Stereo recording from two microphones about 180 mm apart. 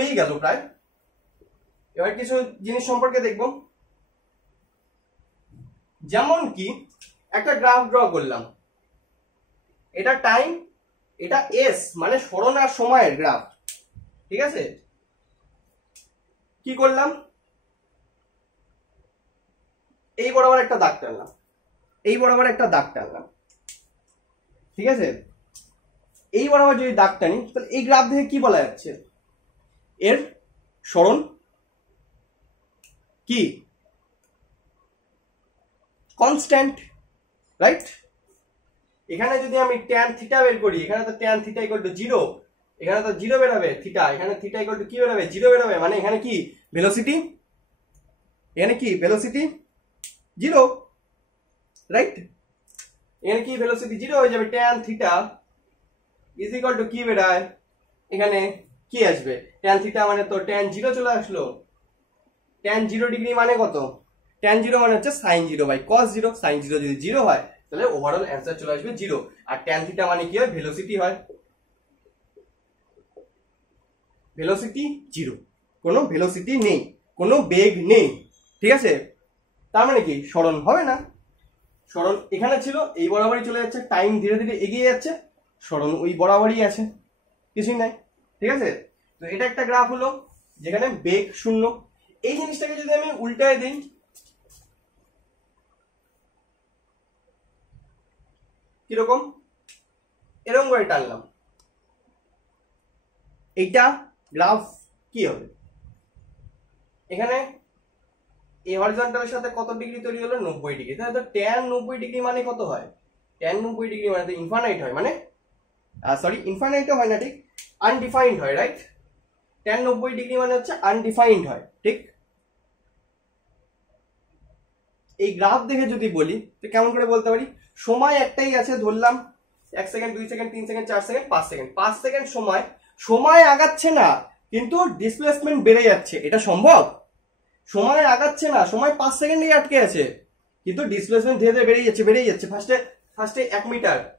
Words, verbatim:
এই গেল প্রায়। এবার কিছু জিনিস সম্পর্কে দেখব, যেমন কি একটা গ্রাফ ড্র করলাম, এটা টাইম, এটা এস মানে সরণ আর সময়ের গ্রাফ, ঠিক আছে। কি করলাম, এই বরাবর একটা দাগ টানলাম, এই বরাবর একটা দাগ টানলাম, ঠিক আছে। এই বরাবর যদি দাগ টানি তাহলে এই গ্রাফ দেখে কি বলা যাচ্ছে, এর সরণ কি কনস্ট্যান্ট, রাইট। এখানে যদি আমি ট্যান থিটা বের করি, এখানে তো tan theta equal to zero, এখানে তো জিরো বেরোবে থিটা, এখানে থিটা ইকুয়াল টু কি বেরোবে, জিরো বেরোবে, মানে এখানে কি ভেলোসিটি, এখানে কি ভেলোসিটি জিরো, রাইট। এখানে কি ভেলোসিটি জিরো হয়ে যাবে, tan theta is equal to কি বেরোয়, এখানে কি আসবে, ট্যান থিটা মানে তো ট্যান জিরো চলে আসলো, ট্যান জিরো ডিগ্রি মানে কত, ট্যান জিরো মানে হচ্ছে sine zero by cos zero, sine zero যদি জিরো হয় তাহলে ওভারঅল অ্যান্সার চলে আসবে জিরো, আর ট্যান থিটা মানে কি হয়, ভেলোসিটি হয়, ভেলোসিটি জিরো, কোনো ভেলোসিটি নেই, কোনো বেগ নেই, ঠিক আছে। তার মানে কি সরণ হবে না, সরণ এখানে ছিল, এই বরাবরই চলে যাচ্ছে, টাইম ধীরে ধীরে এগিয়ে যাচ্ছে, সরণ ওই বরাবরই আছে, কিছুই নাই, ঠিক আছে। তো এটা একটা গ্রাফ হলো যেখানে বেগ শূন্য। এই জিনিসটাকে যদি আমি উল্টায় দিই, কিরকম, এরকম করে টানলাম, এইটা গ্রাফ কি হবে, এখানে এই হরিজন্টালের সাথে কত ডিগ্রি তৈরি হলো, নব্বই ডিগ্রি, তাহলে তো ট্যান নব্বই ডিগ্রি মানে কত হয়, ট্যান নব্বই ডিগ্রি মানে তো ইনফাইনাইট হয়, মানে সরি ইনফাইনাইটও হয় না, ঠিক আনডিফাইন্ড হয়, রাইট। ট্যান নব্বই ডিগ্রি মানে হচ্ছে আনডিফাইন্ড হয়, ঠিক। এই গ্রাফ দেখে যদি বলি তো কেমন করে বলতে পারি, সময় একটাই আছে, ধরলাম এক সেকেন্ড, দুই সেকেন্ড, তিন সেকেন্ড, চার সেকেন্ড, পাঁচ সেকেন্ড, পাঁচ সেকেন্ড সময়, সময় আগাচ্ছে না কিন্তু ডিসপ্লেসমেন্ট বেড়ে যাচ্ছে, এটা সম্ভব, সময় আগাচ্ছে না, সময় পাঁচ সেকেন্ডেই আটকে আছে কিন্তু ডিসপ্লেসমেন্ট ধীরে ধীরে বেড়ে যাচ্ছে, বেড়ে যাচ্ছে, ফার্স্টে ফার্স্টে এক মিটার,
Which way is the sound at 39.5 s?
15° right (ahead or behind).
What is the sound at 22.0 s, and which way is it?
A man's voice, 55° right (ahead or behind).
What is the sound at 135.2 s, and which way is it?
A man's voice, 35° right (ahead or behind).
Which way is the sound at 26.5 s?
35° left (ahead or behind).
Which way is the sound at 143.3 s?
15° right (ahead or behind).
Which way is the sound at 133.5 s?
35° right (ahead or behind).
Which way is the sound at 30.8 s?
35° left (ahead or behind).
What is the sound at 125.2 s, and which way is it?
Speech, 35° right (ahead or behind).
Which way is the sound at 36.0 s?
30° left (ahead or behind).